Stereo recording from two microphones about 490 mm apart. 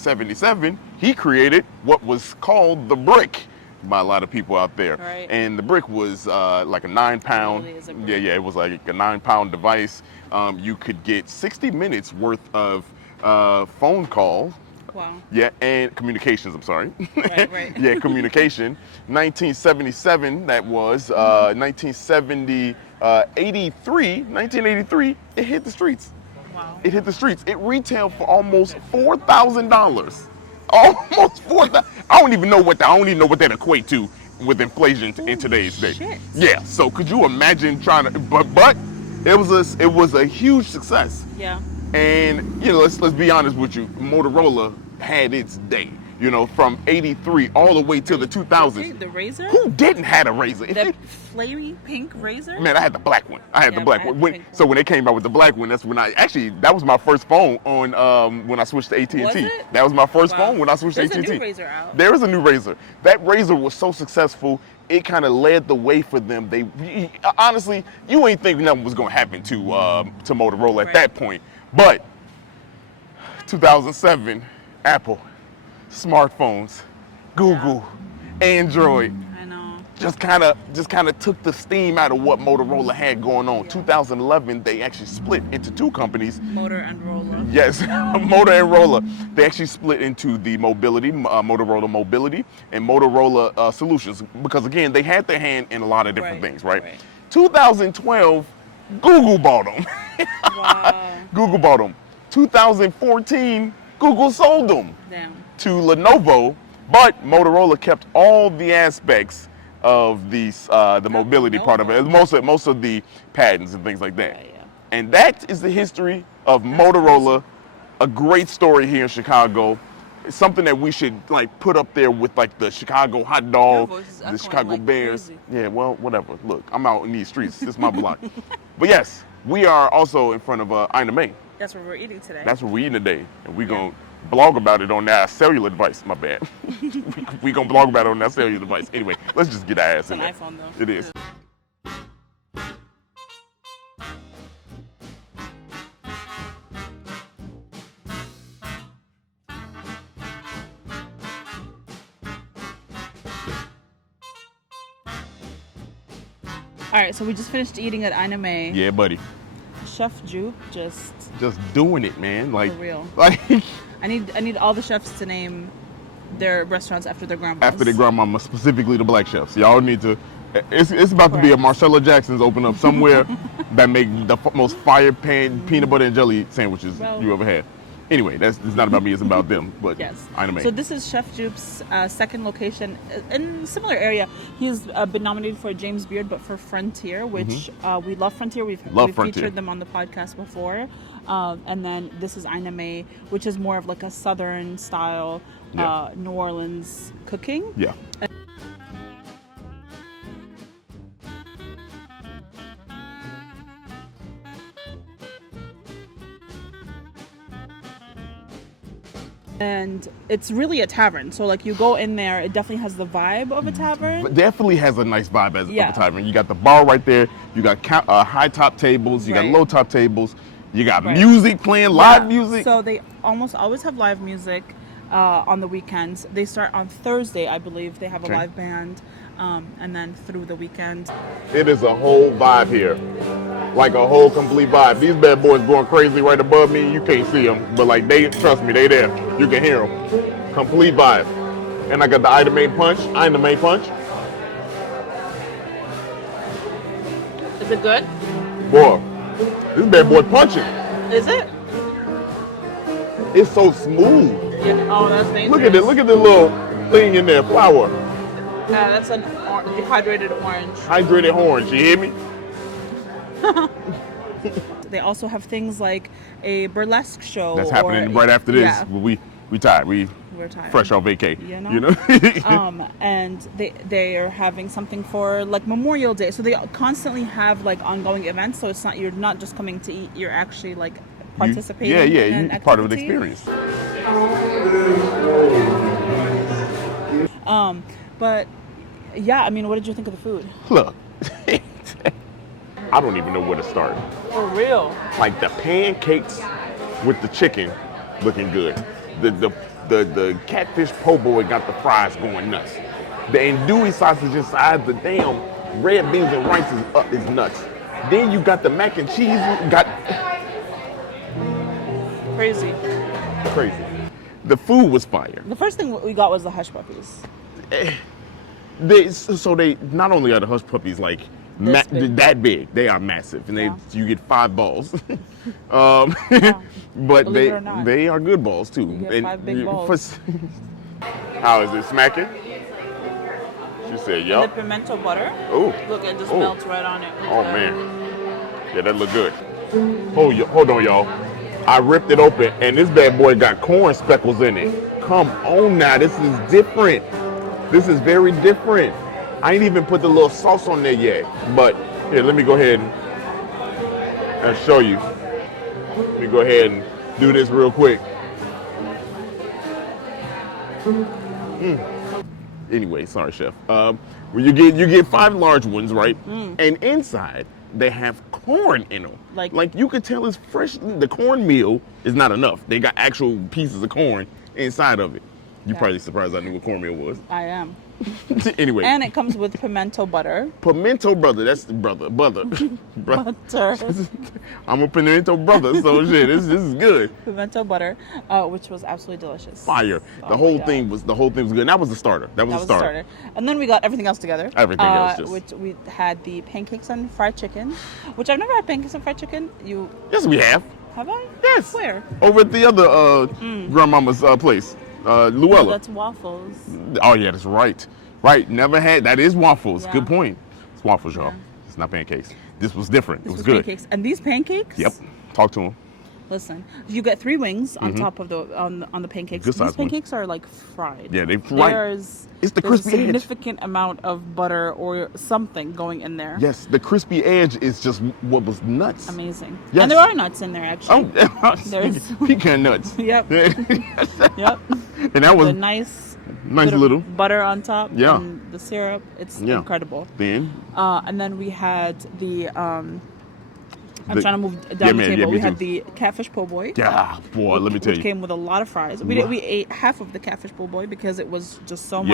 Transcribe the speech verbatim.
seventy-seven, he created what was called the brick by a lot of people out there. Right. And the brick was uh, like a nine pound, it really yeah, yeah, it was like a nine pound device. Um, you could get sixty minutes worth of uh, phone call. Wow. Yeah, and communications, I'm sorry. Right, right. Yeah, communication. nineteen seventy-seven, that was. Uh, mm-hmm. nineteen seventy, uh, eighty-three, nineteen eighty-three, it hit the streets. Wow. It hit the streets. It retailed for almost four thousand dollars. Almost four thousand dollars. I don't even know what that, I don't even know what that equate to with inflation Holy in today's shit. day. Yeah, so could you imagine trying to, but but it was a, it was a huge success. Yeah. And, you know, let's let's be honest with you, Motorola had its day. You know, from eighty-three all the way till the two thousands. The Razr? Who didn't have a Razr? If the it, flamey pink Razr? Man, I had the black one. I had yeah, the black had one. When, so when they came out with the black one, that's when I actually that was my first phone on um, when I switched to A T and T. Was it? That was my first wow. phone when I switched There's to A T and T. There's a new Razr out. There is a new Razr. That Razr was so successful. It kind of led the way for them. They honestly, you ain't think nothing was gonna happen to um, to Motorola at right. that point. But two thousand seven, Apple. Smartphones, Google, yeah. Android. I know. Just kind of, just kind of took the steam out of what Motorola had going on. Yeah. two thousand eleven, they actually split into two companies. Motor and Rolla. Yes, Motor and Rolla. They actually split into the mobility, uh, Motorola Mobility, and Motorola uh, Solutions, because again, they had their hand in a lot of different right. things, right? right? two thousand twelve, Google bought them. Wow. Google bought them. two thousand fourteen, Google sold them. Damn. To Lenovo, but Motorola kept all the aspects of these, uh, the mobility Lenovo. part of it, most of, most of the patents and things like that. Yeah, yeah. And that is the history of That's Motorola, a great story here in Chicago. It's something that we should like put up there with like the Chicago hot dog, the Chicago like Bears. Crazy. Yeah, well, whatever. Look, I'm out in these streets. This is my block. But yes, we are also in front of uh, Ina May. That's what we're eating today. That's what we're eating today. And we're yeah. going to blog about it on that cellular device. My bad. We're going to blog about it on that cellular device. Anyway, let's just get our ass it's in an there. iPhone, though. It is. All right, so we just finished eating at Ina May. Yeah, buddy. Chef Jupe just just doing it, man. Like for real. Like I need I need all the chefs to name their restaurants after their grandmas. After their grandmama, specifically the black chefs. Y'all need to. It's it's about Correct. to be a Marcella Jackson's open up somewhere that make the most fire pan peanut butter and jelly sandwiches well, you ever had. Anyway, that's it's not about me. It's about them. But yes. Ina May. So this is Chef Jupe's uh, second location in a similar area. He's uh, been nominated for a James Beard, but for Frontier, which mm-hmm. uh, we love Frontier. We've, love we've Frontier. featured them on the podcast before. Um, and then this is Ina May, which is more of like a Southern style yeah. uh, New Orleans cooking. Yeah. And it's really a tavern. So like you go in there, it definitely has the vibe of a tavern. But definitely has a nice vibe as yeah. of a tavern. You got the bar right there. You got uh, high top tables. You right. got low top tables. You got right. music playing, live yeah. music. So they almost always have live music uh, on the weekends. They start on Thursday, I believe. They have a okay. live band. um, and then through the weekend. It is a whole vibe here, like a whole complete vibe. These bad boys going crazy right above me. You can't see them, but like they, trust me, they there. You can hear them. Complete vibe. And I got the I the main punch. I the main punch. Is it good? Boy, this bad boy punching. Is it? It's so smooth. Yeah. Oh, that's dangerous. Look at it. Look at the little thing in there, flour. Yeah, that's an or- dehydrated orange. Hydrated orange, you hear me? They also have things like a burlesque show. That's happening right after this. Yeah. We we tired. We We're tired. Fresh off vacay. You know? You know? um, and they they are having something for like Memorial Day. So they constantly have like ongoing events. So it's not you're not just coming to eat. You're actually like participating. You, yeah, yeah. In you're part of the experience. Um, but yeah, I mean, what did you think of the food? Look, I don't even know where to start. For real? Like the pancakes with the chicken looking good. The the the, the catfish po' boy got the fries going nuts. The andouille sausage inside the damn red beans and rice is up is nuts. Then you got the mac and cheese. Got crazy. Crazy. The food was fire. The first thing we got was the hush puppies. They, so they not only are the hush puppies like ma- big. that big, they are massive, and yeah. they you get five balls. um, yeah. But Believe they they are good balls too. You get and five big balls. For, how is it smacking? She said, "Yup." The pimento butter. Oh, look, it just Ooh. melts right on it. Oh that. man, yeah, that look good. Hold hold on, y'all. I ripped it open, and this bad boy got corn speckles in it. Come on now, this is different. This is very different. I ain't even put the little sauce on there yet. But here, let me go ahead and, and show you. Let me go ahead and do this real quick. Mm. Anyway, sorry, chef. Um, well, you get you get five large ones, right? Mm. And inside they have corn in them. Like, like you could tell it's fresh. The cornmeal is not enough. They got actual pieces of corn inside of it. You're yeah. probably surprised I knew what cornmeal was. I am. Anyway. And it comes with pimento butter. Pimento brother. That's the brother. Brother. Butter. I'm a pimento brother, so shit, this, this is good. Pimento butter, uh, which was absolutely delicious. Fire. Oh the whole God. thing was the whole thing was good. And that was the starter. That was, that the, was starter. the starter. And then we got everything else together. Everything uh, else. Just... Which we had the pancakes and fried chicken, which I've never had pancakes and fried chicken. You? Yes, we have. Have I? Yes. Where? Over at the other uh, mm. grandmama's uh, place. Uh, Luella. Oh, that's waffles. Oh yeah, that's right. Right, never had. That is waffles. Yeah. Good point. It's waffles, y'all. Yeah. It's not pancakes. This was different. This it was, was good. Pancakes. And these pancakes. Yep. Talk to them. Listen, you get three wings on mm-hmm. top of the on the, on the pancakes. Good these pancakes one. are like fried. Yeah, they fried. There's it's the there's crispy a significant edge. amount of butter or something going in there. Yes, the crispy edge is just what was nuts. Amazing. Yes. And there are nuts in there actually. Oh, there's pecan nuts. Yep. Yep. And that was a nice, nice little butter on top. Yeah. And the syrup, it's yeah. incredible. Then. Uh, and then we had the. Um, I'm the, trying to move down yeah, the man, table. Yeah, we had too. the catfish po' boy. Yeah, boy, let me tell you. It came with a lot of fries. We did, we ate half of the catfish po' boy because it was just so much.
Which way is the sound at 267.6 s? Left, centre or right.
Left.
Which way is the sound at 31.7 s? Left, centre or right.
Left.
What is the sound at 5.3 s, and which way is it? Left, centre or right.
Speech, left.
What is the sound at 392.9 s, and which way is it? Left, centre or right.
Speech, centre.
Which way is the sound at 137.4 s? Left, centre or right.
Left.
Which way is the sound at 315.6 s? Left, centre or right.
Centre.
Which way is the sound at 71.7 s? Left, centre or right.
Left.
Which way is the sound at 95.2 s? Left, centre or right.
Left.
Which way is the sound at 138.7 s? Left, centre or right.
Left.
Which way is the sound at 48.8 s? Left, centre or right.
Right.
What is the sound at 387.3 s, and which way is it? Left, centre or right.
Speech, right.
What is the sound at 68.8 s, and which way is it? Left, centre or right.
Speech, left.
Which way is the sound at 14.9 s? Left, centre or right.
Left.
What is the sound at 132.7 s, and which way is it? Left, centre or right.
Speech, left.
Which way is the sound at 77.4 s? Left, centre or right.
Left.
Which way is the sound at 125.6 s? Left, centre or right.
Left.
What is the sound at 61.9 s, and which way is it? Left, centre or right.
Speech, left.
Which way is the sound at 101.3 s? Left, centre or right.
Left.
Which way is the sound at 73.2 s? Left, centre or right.
Left.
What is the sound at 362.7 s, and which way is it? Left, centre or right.
Speech, left.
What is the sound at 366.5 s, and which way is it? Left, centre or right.
Speech, left.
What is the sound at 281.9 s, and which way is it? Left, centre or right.
Speech, left.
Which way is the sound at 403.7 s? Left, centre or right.
Left.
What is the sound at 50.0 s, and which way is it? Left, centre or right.
Speech, left.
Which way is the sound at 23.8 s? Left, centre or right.
Left.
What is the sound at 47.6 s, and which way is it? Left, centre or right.
Speech, left.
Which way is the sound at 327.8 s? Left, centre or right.
Left.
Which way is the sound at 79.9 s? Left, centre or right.
Left.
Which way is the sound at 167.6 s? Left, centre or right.
Left.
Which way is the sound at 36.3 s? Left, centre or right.
Left.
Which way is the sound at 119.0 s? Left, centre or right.
Left.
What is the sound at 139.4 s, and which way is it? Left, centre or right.
Speech, left.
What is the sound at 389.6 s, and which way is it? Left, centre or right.
Speech, left.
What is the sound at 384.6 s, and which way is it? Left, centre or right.
A man's voice, left.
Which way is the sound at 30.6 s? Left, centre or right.
Left.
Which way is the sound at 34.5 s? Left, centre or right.
Left.